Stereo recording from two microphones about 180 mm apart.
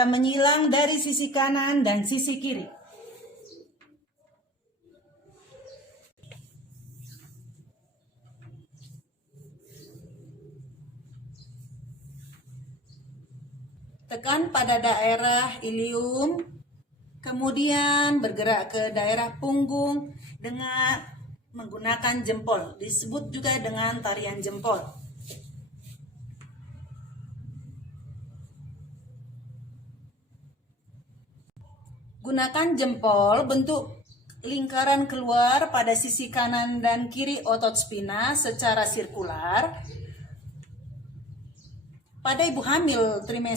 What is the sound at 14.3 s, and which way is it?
Speech, 25° left (ahead or behind).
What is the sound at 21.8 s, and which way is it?
A woman's voice, 25° left (ahead or behind).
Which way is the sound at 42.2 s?
25° left (ahead or behind).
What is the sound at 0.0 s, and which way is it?
Speech, 25° left (ahead or behind).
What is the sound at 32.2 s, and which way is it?
A woman's voice, 25° left (ahead or behind).